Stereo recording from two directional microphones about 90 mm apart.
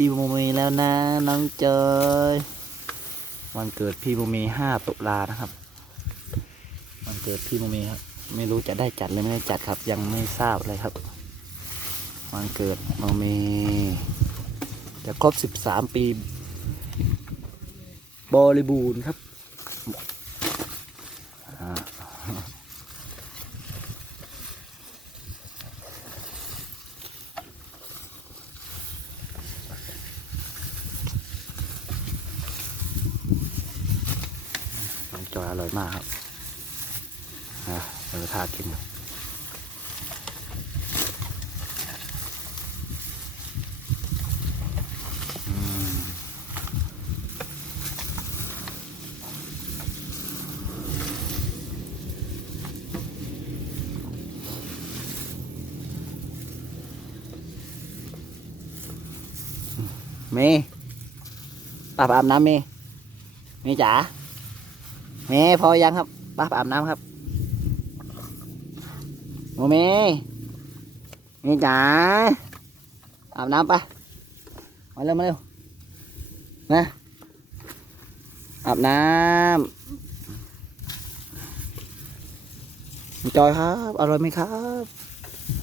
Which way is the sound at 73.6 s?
60° right (ahead or behind).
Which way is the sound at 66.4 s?
35° right (ahead or behind).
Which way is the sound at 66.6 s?
25° right (ahead or behind).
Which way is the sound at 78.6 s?
25° right (ahead or behind).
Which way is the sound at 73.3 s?
50° right (ahead or behind).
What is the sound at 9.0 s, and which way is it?
Speech, 50° right (ahead or behind).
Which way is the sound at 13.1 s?
50° right (ahead or behind).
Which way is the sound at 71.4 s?
30° right (ahead or behind).